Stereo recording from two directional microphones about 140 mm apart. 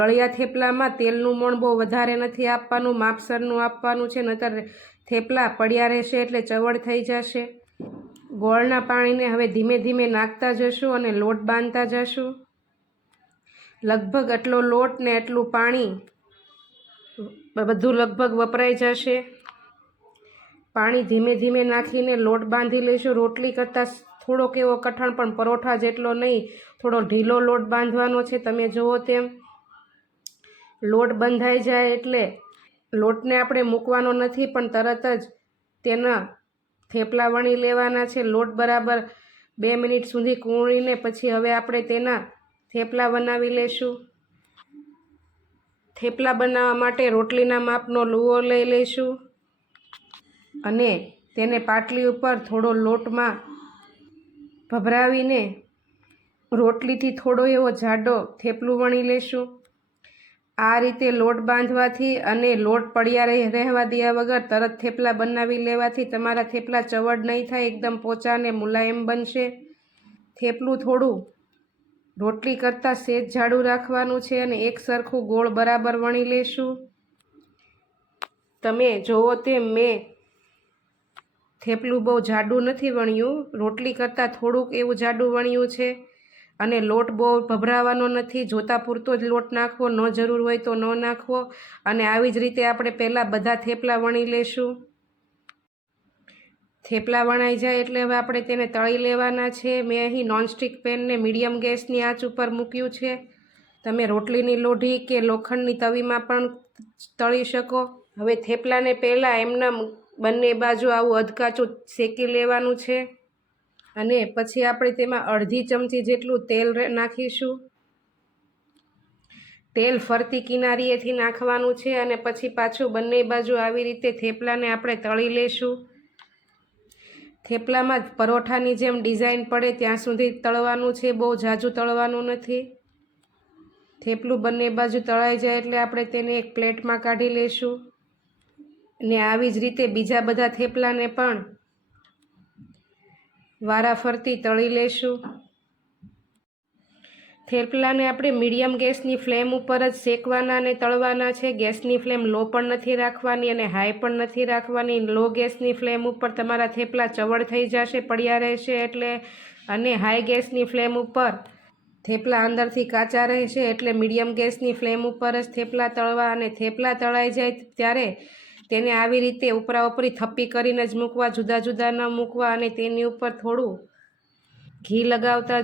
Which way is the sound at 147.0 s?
15° right (ahead or behind).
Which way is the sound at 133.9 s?
20° right (ahead or behind).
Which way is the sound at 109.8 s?
Centre (ahead or behind).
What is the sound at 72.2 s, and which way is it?
A woman's voice, 20° right (ahead or behind).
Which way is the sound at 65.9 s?
15° right (ahead or behind).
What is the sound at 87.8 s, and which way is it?
Speech, 15° right (ahead or behind).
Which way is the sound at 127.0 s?
20° right (ahead or behind).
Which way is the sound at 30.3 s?
15° right (ahead or behind).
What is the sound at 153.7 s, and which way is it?
A woman's voice, 15° right (ahead or behind).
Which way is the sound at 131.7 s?
15° right (ahead or behind).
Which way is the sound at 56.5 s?
15° right (ahead or behind).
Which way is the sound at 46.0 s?
10° right (ahead or behind).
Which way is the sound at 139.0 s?
20° right (ahead or behind).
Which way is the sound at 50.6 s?
20° right (ahead or behind).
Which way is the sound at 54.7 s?
20° right (ahead or behind).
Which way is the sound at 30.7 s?
15° right (ahead or behind).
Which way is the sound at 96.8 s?
15° right (ahead or behind).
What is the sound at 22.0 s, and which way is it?
Speech, 20° right (ahead or behind).